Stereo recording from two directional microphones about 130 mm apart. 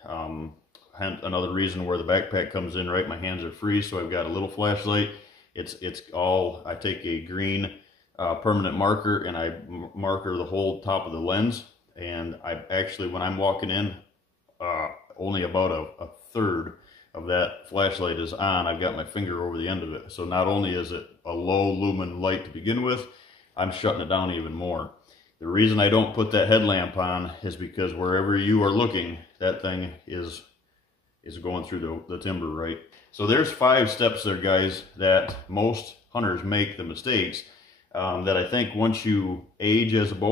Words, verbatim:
Um, another reason where the backpack comes in, right? My hands are free, so I've got a little flashlight. It's it's all, I take a green uh, permanent marker and I marker the whole top of the lens. And I actually, when I'm walking in, uh, only about a, a third of that flashlight is on. I've got my finger over the end of it. So not only is it a low lumen light to begin with, I'm shutting it down even more. The reason I don't put that headlamp on is because wherever you are looking, that thing is is going through the, the timber, right? So there's five steps there, guys, that most hunters make the mistakes um, that I think once you age as a bow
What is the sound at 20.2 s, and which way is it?
Speech, 35° left (ahead or behind).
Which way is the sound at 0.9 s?
25° left (ahead or behind).